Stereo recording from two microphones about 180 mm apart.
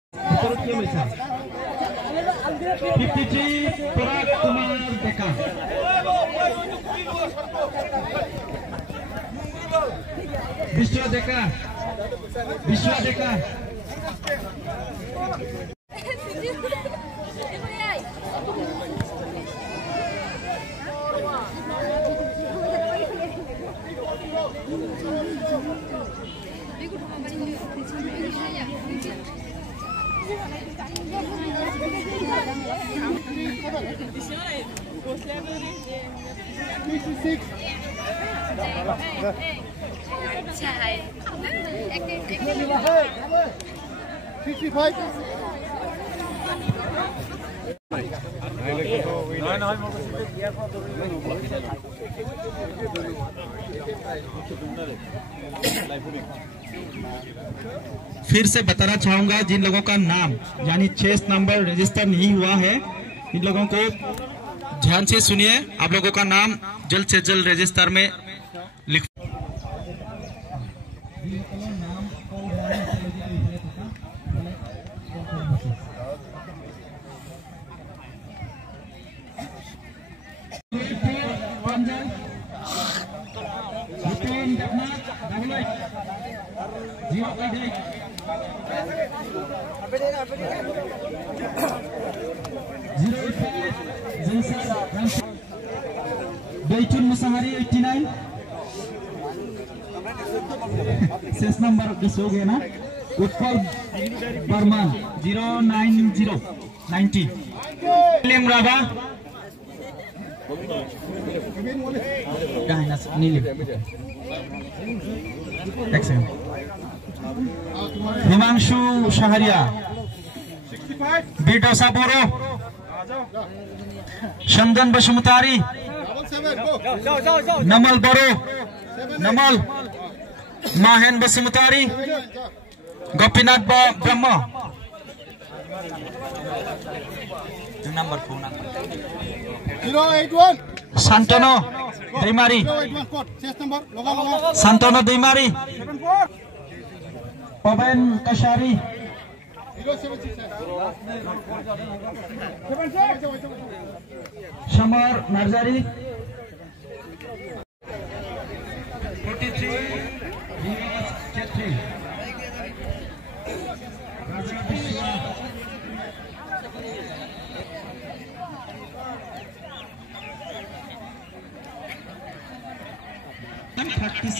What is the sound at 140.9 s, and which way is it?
Speech, 25° left (ahead or behind).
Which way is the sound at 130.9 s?
90° right.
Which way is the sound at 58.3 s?
55° right (ahead or behind).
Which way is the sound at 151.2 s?
50° left (ahead or behind).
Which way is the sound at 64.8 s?
50° right (ahead or behind).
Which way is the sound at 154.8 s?
55° left (ahead or behind).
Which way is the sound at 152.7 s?
50° left (ahead or behind).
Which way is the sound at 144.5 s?
15° left (ahead or behind).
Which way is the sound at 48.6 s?
35° right (ahead or behind).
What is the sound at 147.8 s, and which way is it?
Speech, 25° left (ahead or behind).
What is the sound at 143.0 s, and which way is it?
Speech, 5° right (ahead or behind).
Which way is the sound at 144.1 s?
25° right (ahead or behind).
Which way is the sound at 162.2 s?
55° right (ahead or behind).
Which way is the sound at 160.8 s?
70° right (ahead or behind).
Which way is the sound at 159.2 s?
55° right (ahead or behind).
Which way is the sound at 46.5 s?
55° left (ahead or behind).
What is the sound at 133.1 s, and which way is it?
A man's voice, 90° right.